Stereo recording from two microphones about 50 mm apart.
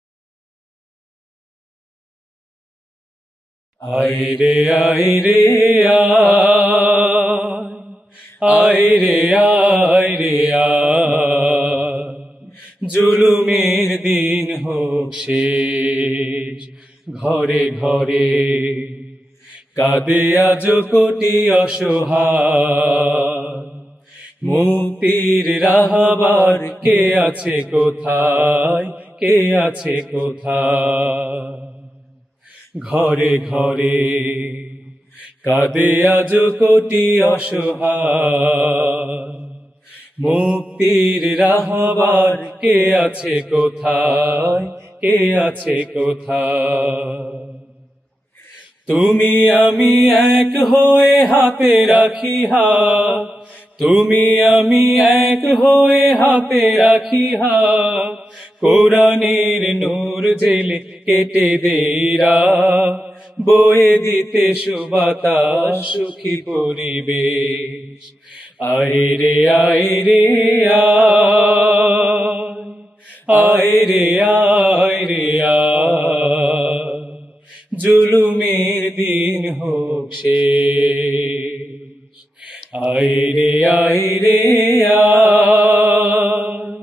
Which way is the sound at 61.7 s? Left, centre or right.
Centre.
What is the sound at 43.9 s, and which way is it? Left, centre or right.
Mantra, right.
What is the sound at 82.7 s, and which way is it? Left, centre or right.
Chant, right.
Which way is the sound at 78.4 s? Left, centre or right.
Centre.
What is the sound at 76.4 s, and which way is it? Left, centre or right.
Mantra, centre.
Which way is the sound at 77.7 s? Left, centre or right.
Centre.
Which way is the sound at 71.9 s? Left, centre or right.
Right.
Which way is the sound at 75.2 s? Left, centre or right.
Right.